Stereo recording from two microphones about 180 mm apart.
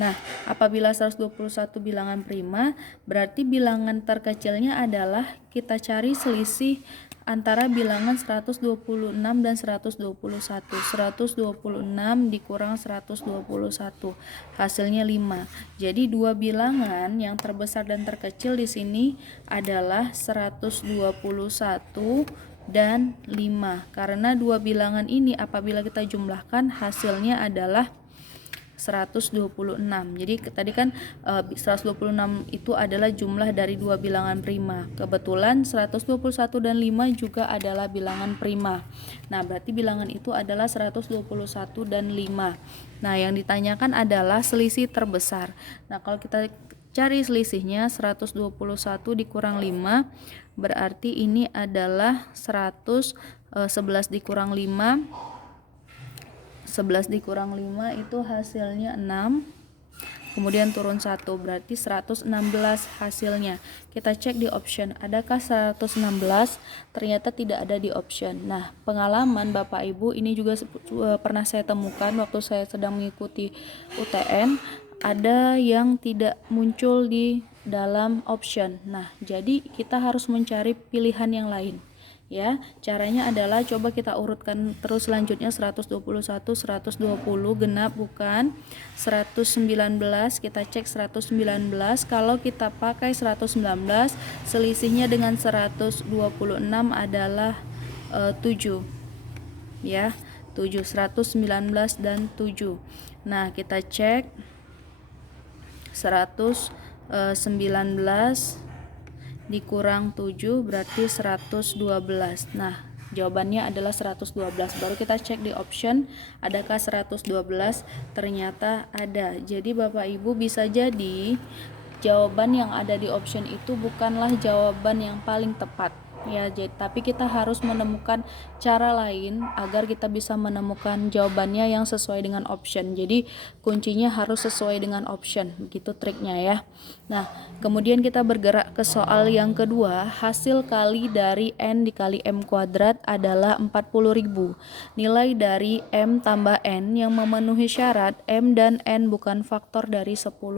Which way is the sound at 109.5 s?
45° left (ahead or behind).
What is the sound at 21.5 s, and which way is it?
A woman's voice, 50° left (ahead or behind).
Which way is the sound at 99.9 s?
45° left (ahead or behind).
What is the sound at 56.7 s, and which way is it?
Speech, 50° left (ahead or behind).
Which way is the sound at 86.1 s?
50° left (ahead or behind).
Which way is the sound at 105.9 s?
45° left (ahead or behind).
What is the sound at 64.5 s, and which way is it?
A woman's voice, 45° left (ahead or behind).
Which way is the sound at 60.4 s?
50° left (ahead or behind).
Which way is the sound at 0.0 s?
45° left (ahead or behind).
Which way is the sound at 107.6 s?
45° left (ahead or behind).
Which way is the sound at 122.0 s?
35° left (ahead or behind).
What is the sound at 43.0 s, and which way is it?
Speech, 45° left (ahead or behind).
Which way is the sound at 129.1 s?
30° left (ahead or behind).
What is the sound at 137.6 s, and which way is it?
Speech, 35° left (ahead or behind).